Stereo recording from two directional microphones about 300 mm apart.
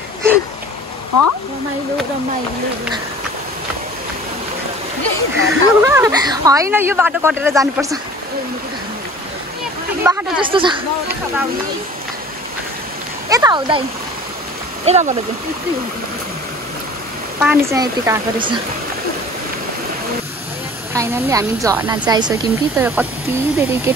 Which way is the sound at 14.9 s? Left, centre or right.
Right.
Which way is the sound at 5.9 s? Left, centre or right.
Centre.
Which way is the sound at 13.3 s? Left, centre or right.
Centre.